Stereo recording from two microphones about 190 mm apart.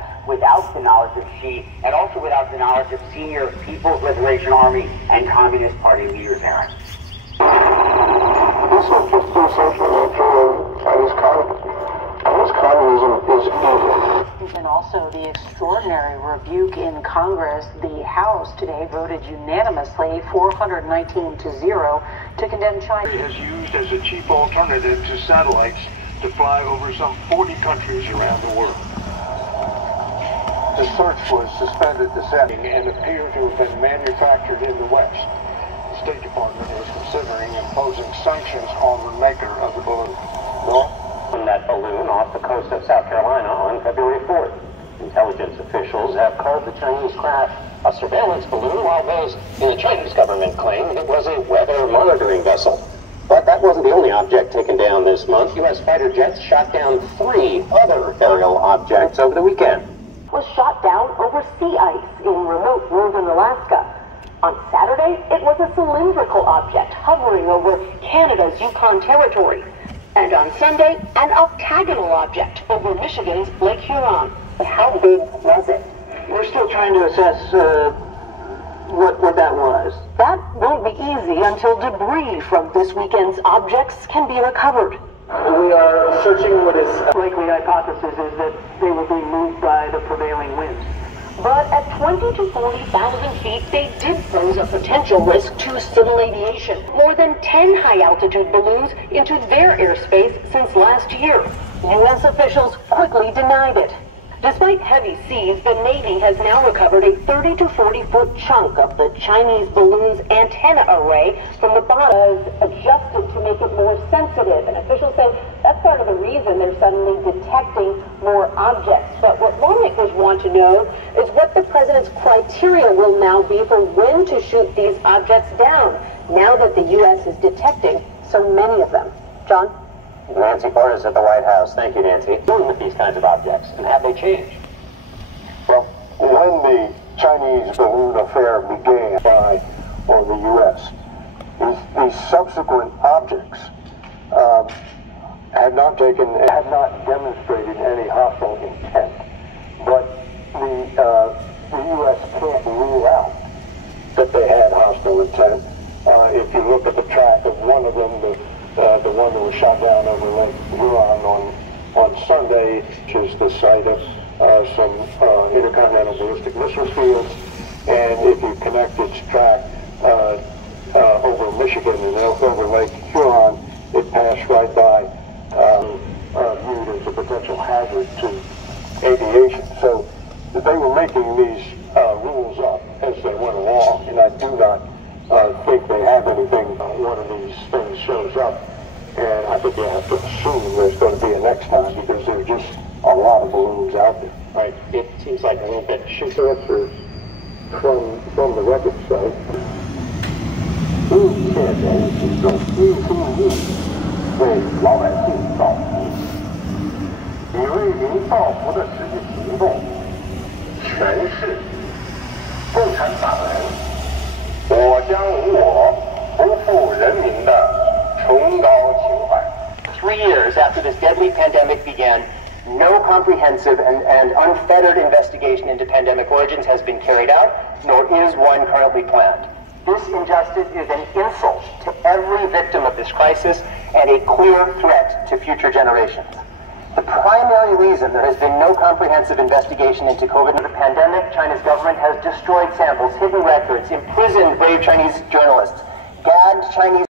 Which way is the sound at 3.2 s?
50° right (ahead or behind).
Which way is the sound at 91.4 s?
15° right (ahead or behind).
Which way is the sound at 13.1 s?
30° right (ahead or behind).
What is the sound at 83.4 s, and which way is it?
A man's voice, 35° right (ahead or behind).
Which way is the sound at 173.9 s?
35° right (ahead or behind).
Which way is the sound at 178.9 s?
40° right (ahead or behind).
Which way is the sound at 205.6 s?
35° left (ahead or behind).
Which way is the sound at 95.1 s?
30° right (ahead or behind).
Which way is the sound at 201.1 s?
30° left (ahead or behind).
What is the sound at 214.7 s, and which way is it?
Speech, 30° right (ahead or behind).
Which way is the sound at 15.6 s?
40° right (ahead or behind).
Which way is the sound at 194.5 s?
40° right (ahead or behind).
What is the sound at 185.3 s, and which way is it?
Speech, 35° right (ahead or behind).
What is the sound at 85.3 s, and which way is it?
A man's voice, 20° left (ahead or behind).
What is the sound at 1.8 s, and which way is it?
Speech, 35° right (ahead or behind).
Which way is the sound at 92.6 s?
25° right (ahead or behind).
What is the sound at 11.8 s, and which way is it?
Radio, 15° right (ahead or behind).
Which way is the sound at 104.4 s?
35° right (ahead or behind).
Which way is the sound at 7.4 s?
40° right (ahead or behind).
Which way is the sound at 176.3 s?
20° right (ahead or behind).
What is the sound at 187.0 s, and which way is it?
A man's voice, 25° right (ahead or behind).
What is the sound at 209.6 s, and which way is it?
Speech, 15° right (ahead or behind).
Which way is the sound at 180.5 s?
30° right (ahead or behind).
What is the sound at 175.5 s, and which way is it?
Roaring cats, 35° right (ahead or behind).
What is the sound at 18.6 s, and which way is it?
A woman's voice, 10° right (ahead or behind).